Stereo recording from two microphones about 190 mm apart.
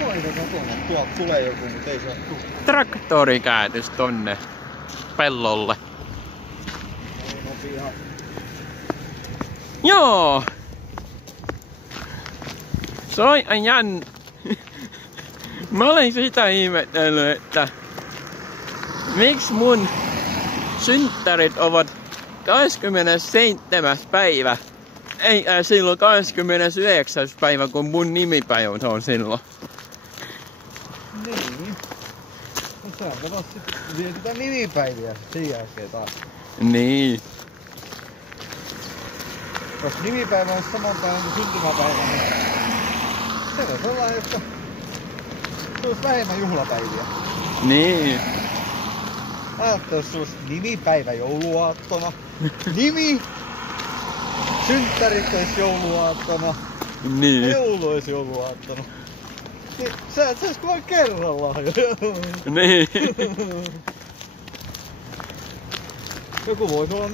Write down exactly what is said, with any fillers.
Tuolta tulee joku, mutta ei se tuu. Traktorikäytös tonne pellolle. Joo! Se on jännä. Mä olen sitä ihmetellyt, että miksi mun synttärit ovat kahdeskymmenesseitsemäs päivä, ei äh, silloin kahdeskymmenesyhdeksäs päivä, kun mun nimipäivä on silloin. Niin. No se on kato sit vietetään nimipäiviä sen jälkeen taas. Niin. Jos nimipäivä on saman päivän kuin syntymäpäivä, niin se on sellainen, että se olisi vähemmän juhlapäiviä. Niin. Ajattelin, jos se olisi nimipäivä jouluaattona. Nimi! Synttärit olisi jouluaattona. Niin. Joulu olisi jouluaattona. Niin sä et sais vaan kerrallaan. Niin. Joku voisi olla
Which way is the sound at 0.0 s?
50° left (ahead or behind).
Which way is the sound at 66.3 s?
20° left (ahead or behind).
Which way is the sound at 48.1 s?
50° right (ahead or behind).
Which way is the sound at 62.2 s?
10° left (ahead or behind).